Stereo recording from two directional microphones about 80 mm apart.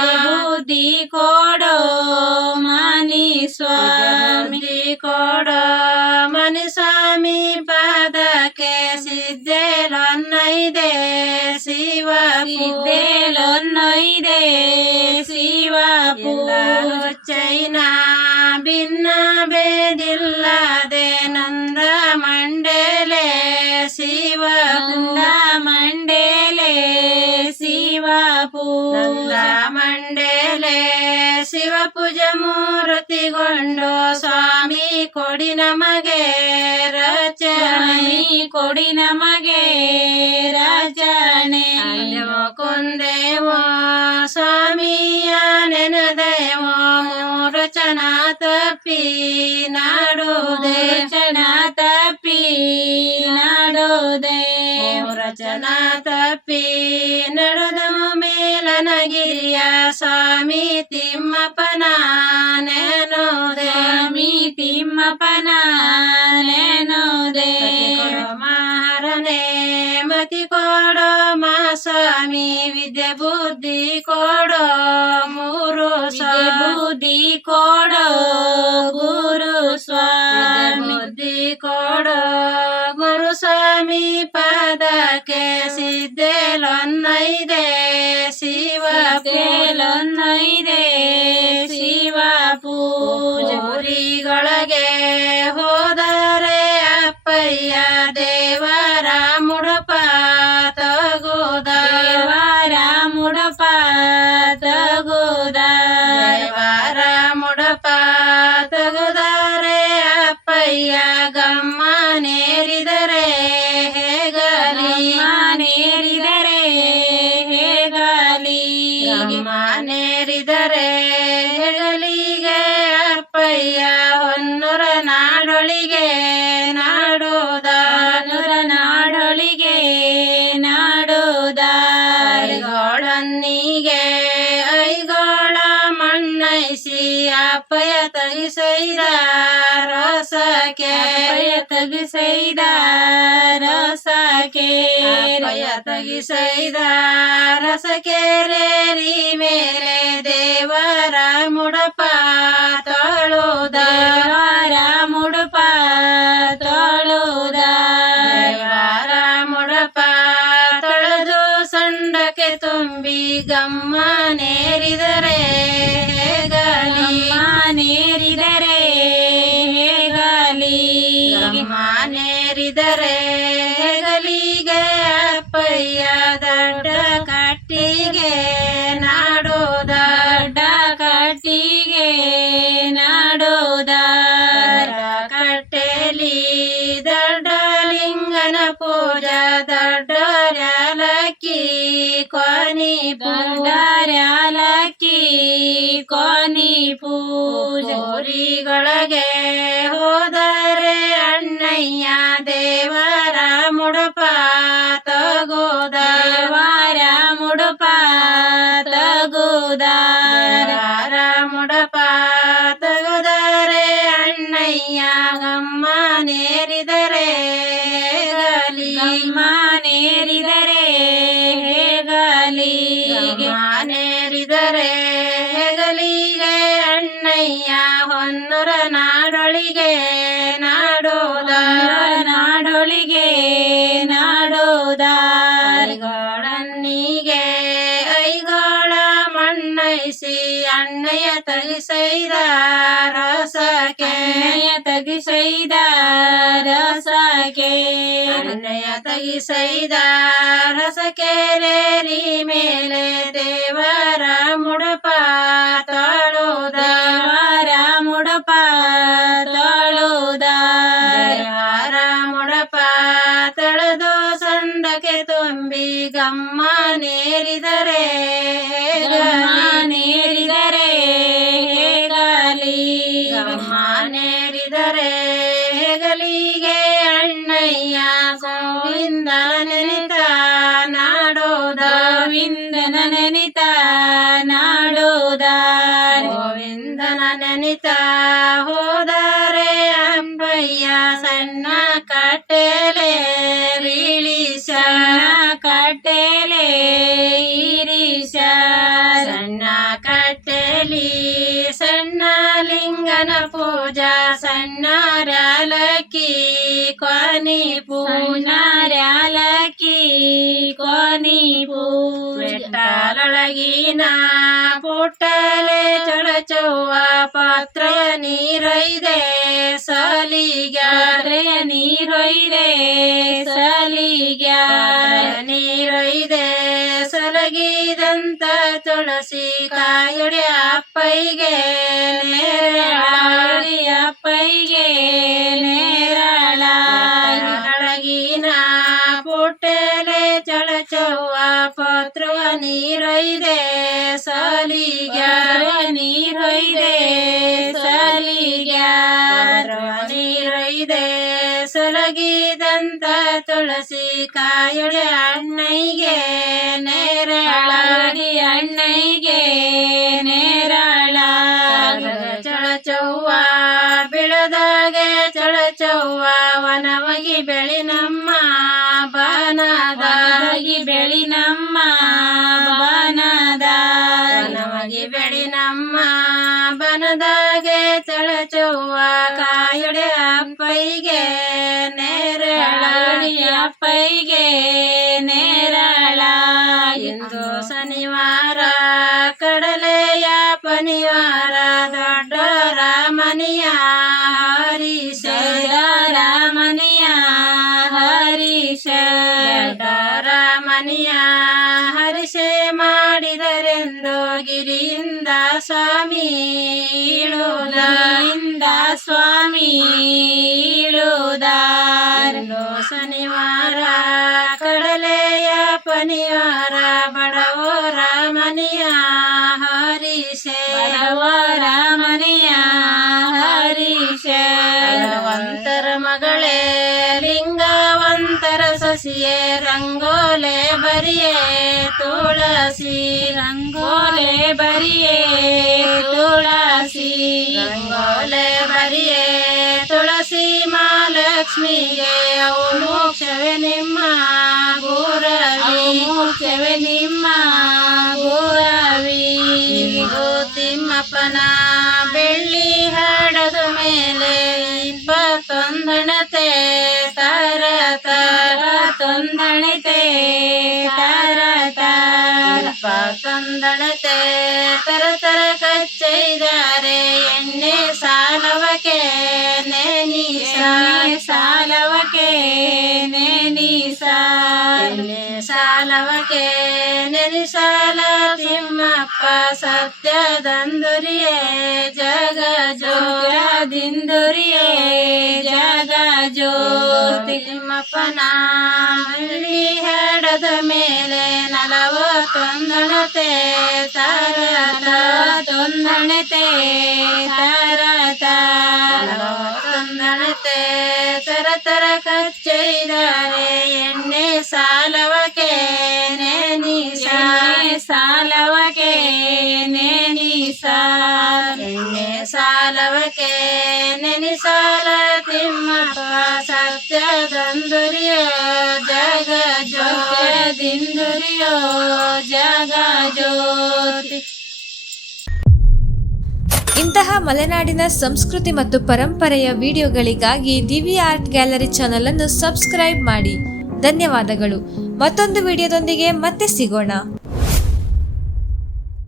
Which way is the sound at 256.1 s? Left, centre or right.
Left.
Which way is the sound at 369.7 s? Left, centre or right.
Centre.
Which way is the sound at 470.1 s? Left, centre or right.
Centre.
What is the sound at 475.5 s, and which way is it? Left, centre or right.
Child singing, left.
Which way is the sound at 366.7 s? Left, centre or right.
Left.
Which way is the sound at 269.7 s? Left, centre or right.
Right.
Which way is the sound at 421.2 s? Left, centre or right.
Right.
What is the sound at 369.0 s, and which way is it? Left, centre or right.
Mantra, centre.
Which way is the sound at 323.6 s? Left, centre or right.
Right.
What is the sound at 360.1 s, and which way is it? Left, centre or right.
Mantra, right.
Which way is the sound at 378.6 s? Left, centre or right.
Centre.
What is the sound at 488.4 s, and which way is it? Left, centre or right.
Child singing, left.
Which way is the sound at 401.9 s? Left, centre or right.
Left.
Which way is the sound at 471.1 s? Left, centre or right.
Right.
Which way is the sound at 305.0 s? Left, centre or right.
Centre.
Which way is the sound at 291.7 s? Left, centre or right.
Centre.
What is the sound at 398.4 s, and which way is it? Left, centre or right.
Female singing, right.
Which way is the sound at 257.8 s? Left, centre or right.
Right.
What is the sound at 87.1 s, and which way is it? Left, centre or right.
Child singing, left.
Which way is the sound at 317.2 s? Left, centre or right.
Left.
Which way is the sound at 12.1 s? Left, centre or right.
Left.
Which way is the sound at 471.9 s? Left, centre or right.
Right.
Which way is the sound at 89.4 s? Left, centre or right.
Right.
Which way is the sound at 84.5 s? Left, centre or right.
Left.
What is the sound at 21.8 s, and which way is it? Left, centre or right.
Mantra, left.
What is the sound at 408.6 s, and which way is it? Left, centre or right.
Female singing, right.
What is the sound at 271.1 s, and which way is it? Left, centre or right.
Music, right.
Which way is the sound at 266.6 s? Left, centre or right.
Centre.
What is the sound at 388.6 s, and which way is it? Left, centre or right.
Mantra, centre.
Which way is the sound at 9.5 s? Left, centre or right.
Left.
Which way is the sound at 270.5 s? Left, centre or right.
Right.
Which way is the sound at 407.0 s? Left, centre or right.
Left.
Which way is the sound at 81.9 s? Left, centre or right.
Left.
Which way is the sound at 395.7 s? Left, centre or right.
Right.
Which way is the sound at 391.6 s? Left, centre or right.
Centre.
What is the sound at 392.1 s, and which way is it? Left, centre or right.
Female singing, left.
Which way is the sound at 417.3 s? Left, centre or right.
Left.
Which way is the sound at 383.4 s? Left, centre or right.
Right.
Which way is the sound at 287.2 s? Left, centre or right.
Centre.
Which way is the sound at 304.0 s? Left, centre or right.
Centre.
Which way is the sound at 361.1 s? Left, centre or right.
Right.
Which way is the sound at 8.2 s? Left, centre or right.
Left.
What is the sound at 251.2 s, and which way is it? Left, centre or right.
Mantra, centre.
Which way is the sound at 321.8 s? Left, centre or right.
Right.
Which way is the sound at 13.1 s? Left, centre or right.
Right.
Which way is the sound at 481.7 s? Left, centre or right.
Centre.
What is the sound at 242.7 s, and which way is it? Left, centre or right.
Carnatic music, left.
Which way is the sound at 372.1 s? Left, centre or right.
Right.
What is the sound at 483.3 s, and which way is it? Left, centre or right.
Mantra, right.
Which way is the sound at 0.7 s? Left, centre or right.
Right.